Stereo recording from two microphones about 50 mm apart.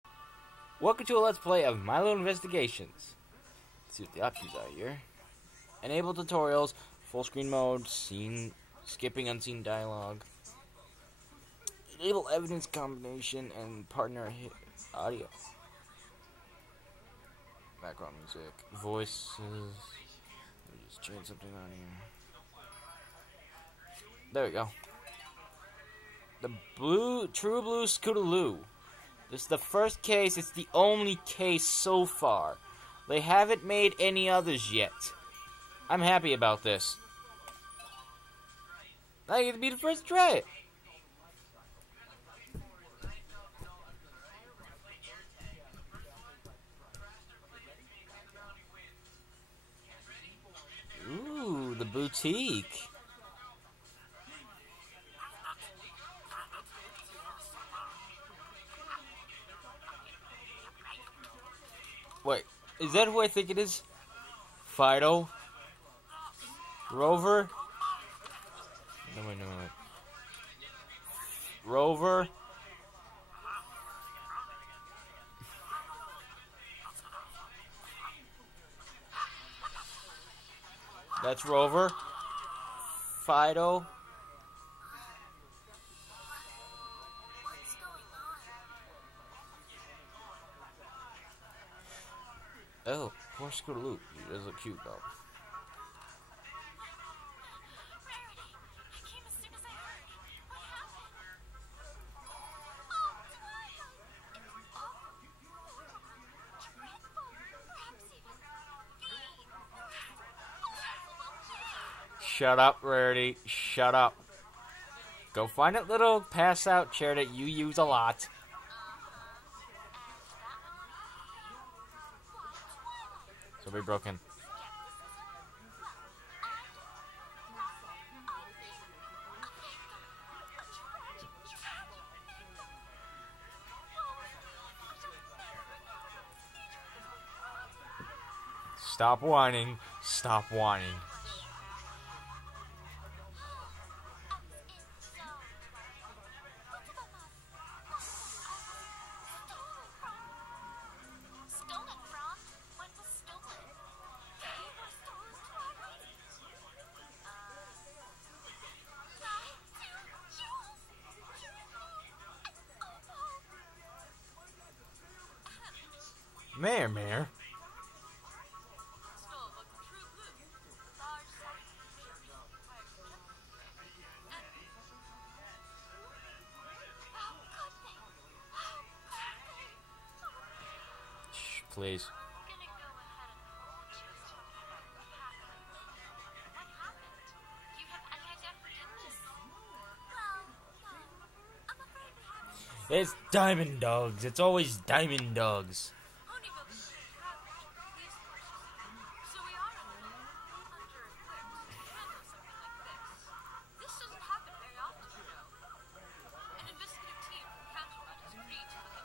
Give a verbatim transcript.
Welcome to a Let's Play of Milo Investigations. Let's see what the options are here. Enable tutorials, full screen mode, scene, skipping unseen dialogue. Enable evidence combination and partner hit audio. Background music, voices. Let me just change something on here. There we go. The blue, True Blue Scootaloo. This is the first case, it's the only case so far. They haven't made any others yet. I'm happy about this. I get to be the first to try it. Ooh, the boutique. Wait, is that who I think it is? Fido? Rover? No, wait, no, wait. Rover? That's Rover. Fido. Oh, poor Scootaloo. He does look cute, though. Shut up, Rarity. Shut up. Go find that little pass-out chair that you use a lot. So be broken. Stop whining. Stop whining. Mayor, Mayor. Shh, please. It's Diamond Dogs. It's always Diamond Dogs.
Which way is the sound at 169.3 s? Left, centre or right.
Centre.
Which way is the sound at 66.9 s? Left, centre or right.
Centre.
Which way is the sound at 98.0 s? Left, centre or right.
Centre.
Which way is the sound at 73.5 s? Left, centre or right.
Centre.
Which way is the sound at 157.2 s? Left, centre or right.
Centre.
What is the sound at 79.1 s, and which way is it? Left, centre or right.
Fowl, centre.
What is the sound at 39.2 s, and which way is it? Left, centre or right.
Speech, centre.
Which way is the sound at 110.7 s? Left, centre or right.
Centre.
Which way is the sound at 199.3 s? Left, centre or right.
Centre.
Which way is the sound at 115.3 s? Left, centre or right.
Centre.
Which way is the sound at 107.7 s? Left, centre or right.
Centre.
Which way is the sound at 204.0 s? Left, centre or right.
Centre.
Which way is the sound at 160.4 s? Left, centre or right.
Centre.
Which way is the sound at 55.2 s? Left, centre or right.
Centre.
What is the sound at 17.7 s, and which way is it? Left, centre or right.
Speech, centre.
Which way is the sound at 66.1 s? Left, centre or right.
Centre.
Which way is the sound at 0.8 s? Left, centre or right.
Left.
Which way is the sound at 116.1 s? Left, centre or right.
Centre.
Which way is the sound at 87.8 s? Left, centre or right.
Centre.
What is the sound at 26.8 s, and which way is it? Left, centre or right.
Speech, centre.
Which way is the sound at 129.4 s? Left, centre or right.
Centre.